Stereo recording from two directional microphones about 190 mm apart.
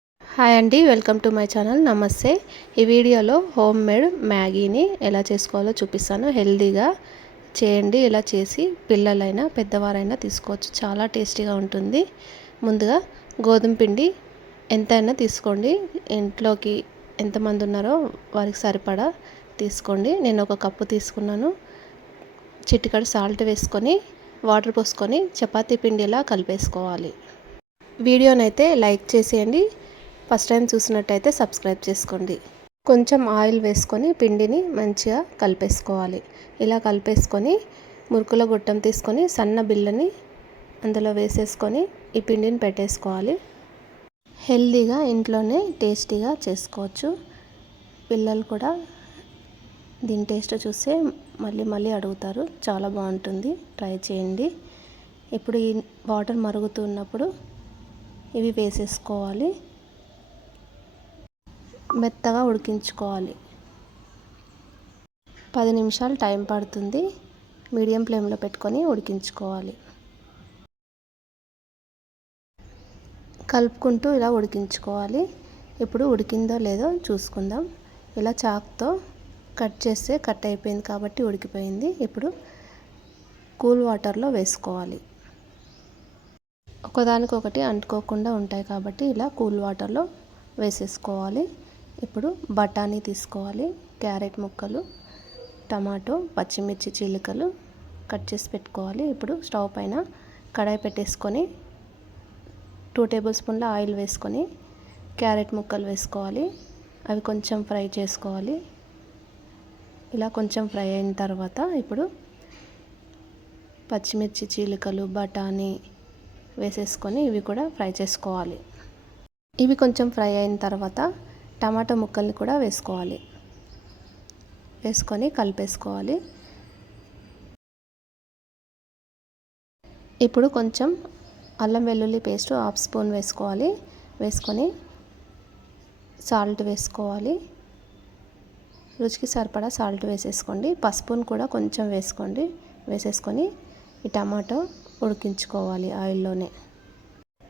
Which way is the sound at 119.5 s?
20° right (ahead or behind).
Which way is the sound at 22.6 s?
20° right (ahead or behind).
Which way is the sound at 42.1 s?
15° right (ahead or behind).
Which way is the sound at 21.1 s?
20° right (ahead or behind).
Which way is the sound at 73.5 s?
15° right (ahead or behind).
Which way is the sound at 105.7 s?
10° right (ahead or behind).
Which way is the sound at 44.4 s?
25° right (ahead or behind).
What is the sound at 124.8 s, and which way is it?
A woman's voice, 10° right (ahead or behind).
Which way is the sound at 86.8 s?
20° right (ahead or behind).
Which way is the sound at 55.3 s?
10° right (ahead or behind).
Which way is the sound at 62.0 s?
15° right (ahead or behind).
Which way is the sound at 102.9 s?
10° right (ahead or behind).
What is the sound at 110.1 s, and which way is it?
A woman's voice, 10° right (ahead or behind).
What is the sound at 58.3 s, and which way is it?
A woman's voice, 10° right (ahead or behind).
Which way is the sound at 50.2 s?
10° right (ahead or behind).